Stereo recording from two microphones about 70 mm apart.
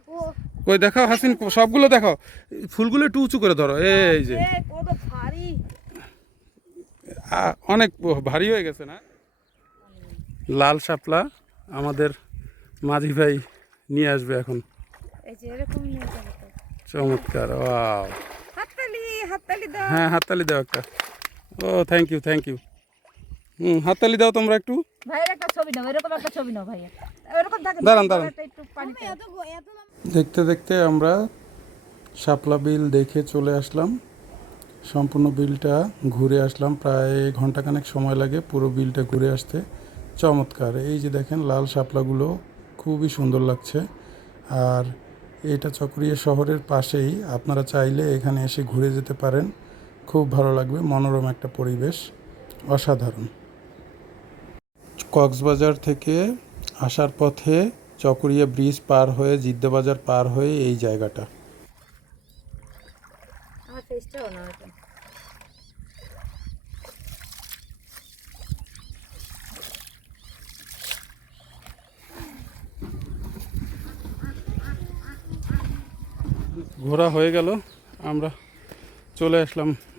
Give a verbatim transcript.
কই দেখাও হাসিন, সবগুলো দেখাও, ফুলগুলো একটু উঁচু করে ধরো। এই যে অনেক ভারী হয়ে গেছে না? লাল শাপলা আমাদের মাঝি ভাই নিয়ে আসবে এখন। চমৎকার, ওয়াও, হ্যাঁ হাততালি দাও একটা। ও থ্যাংক ইউ থ্যাংক ইউ। হুম হাততালি দাও তোমরা একটু। দাঁড়ান দাঁড়ান। দেখতে দেখতে আমরা শাপলা বিল দেখে চলে আসলাম। সম্পূর্ণ বিলটা ঘুরে আসলাম, প্রায় ঘন্টাখানেক সময় লাগে পুরো বিলটা ঘুরে আসতে। চমৎকার, এই যে দেখেন লাল শাপলাগুলো খুবই সুন্দর লাগছে। আর এটা চকরিয়া শহরের পাশেই, আপনারা চাইলে এখানে এসে ঘুরে যেতে পারেন, খুব ভালো লাগবে, মনোরম একটা পরিবেশ, অসাধারণ। কক্সবাজার থেকে আসার পথে চকরিয়া ব্রিজ পার হয়ে জিদ্দা বাজার পার হয়ে এই জায়গাটা। ঘোরা হয়ে গেল, আমরা চলে আসলাম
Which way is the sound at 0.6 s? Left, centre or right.
Left.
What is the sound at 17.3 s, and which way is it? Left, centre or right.
Speech, left.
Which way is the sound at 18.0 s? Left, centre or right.
Right.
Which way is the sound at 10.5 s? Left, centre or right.
Left.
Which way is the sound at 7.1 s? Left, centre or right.
Centre.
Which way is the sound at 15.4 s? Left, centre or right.
Right.